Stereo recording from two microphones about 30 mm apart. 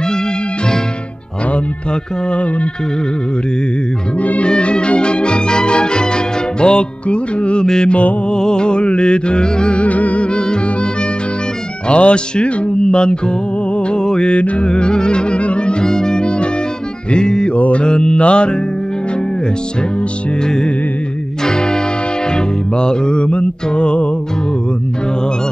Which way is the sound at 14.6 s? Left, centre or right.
Left.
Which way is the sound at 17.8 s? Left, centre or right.
Left.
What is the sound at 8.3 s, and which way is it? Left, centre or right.
Music, left.